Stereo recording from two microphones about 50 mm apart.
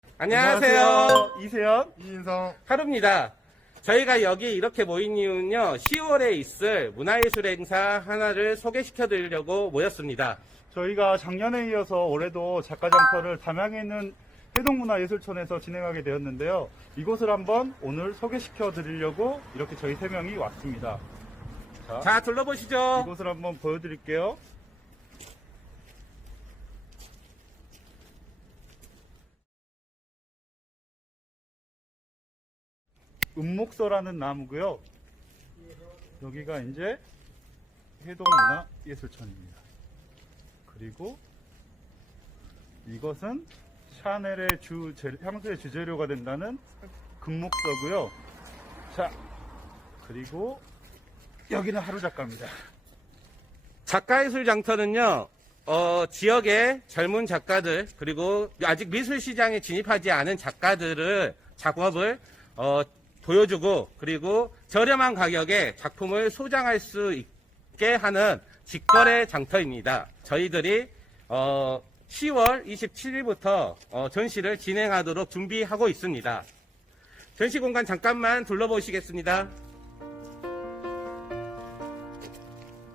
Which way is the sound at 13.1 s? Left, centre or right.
Centre.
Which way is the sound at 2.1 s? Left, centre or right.
Centre.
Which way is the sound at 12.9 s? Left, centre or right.
Centre.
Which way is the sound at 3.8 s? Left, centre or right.
Left.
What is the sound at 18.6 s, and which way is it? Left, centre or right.
Speech, centre.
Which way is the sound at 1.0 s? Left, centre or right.
Centre.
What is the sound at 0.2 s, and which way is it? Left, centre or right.
Speech, left.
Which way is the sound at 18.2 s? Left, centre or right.
Left.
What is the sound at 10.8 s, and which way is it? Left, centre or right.
Speech, centre.